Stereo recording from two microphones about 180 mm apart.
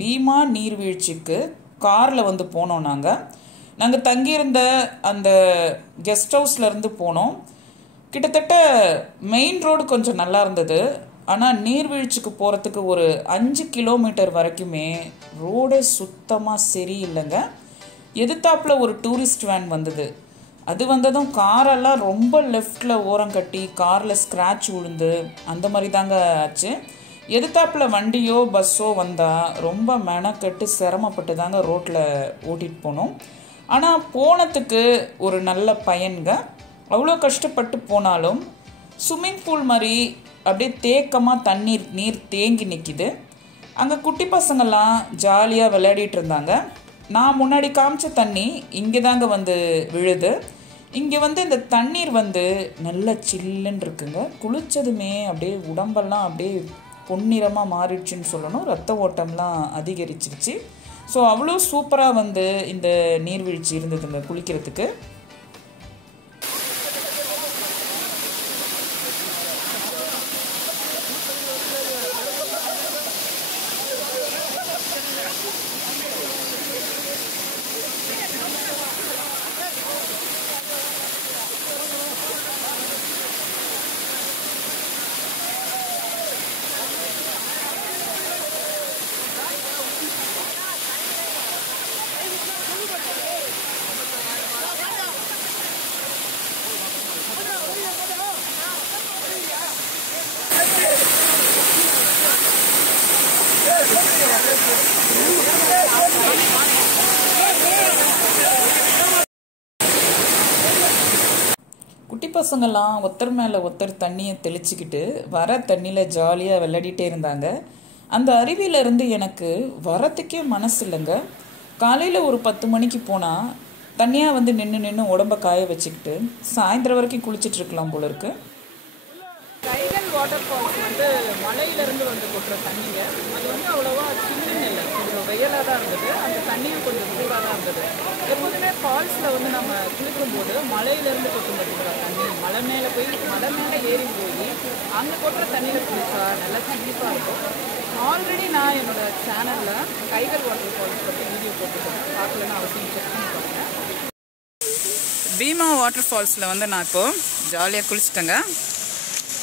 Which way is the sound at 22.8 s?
40° left (ahead or behind).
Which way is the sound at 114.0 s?
40° left (ahead or behind).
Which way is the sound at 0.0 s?
40° left (ahead or behind).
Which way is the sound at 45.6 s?
40° left (ahead or behind).